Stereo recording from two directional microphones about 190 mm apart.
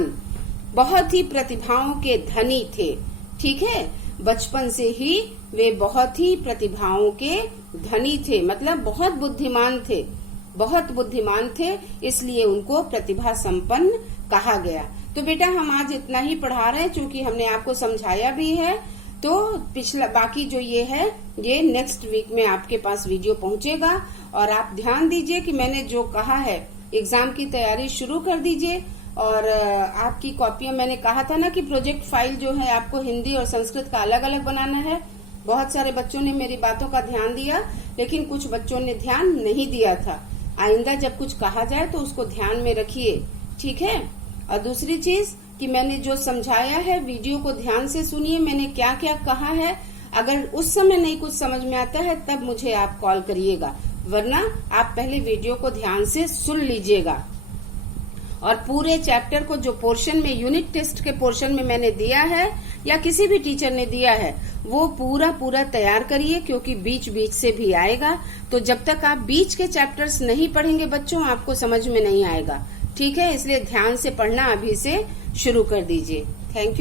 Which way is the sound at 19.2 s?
35° left (ahead or behind).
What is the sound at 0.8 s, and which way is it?
A woman's voice, 35° left (ahead or behind).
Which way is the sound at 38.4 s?
35° left (ahead or behind).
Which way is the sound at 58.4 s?
35° left (ahead or behind).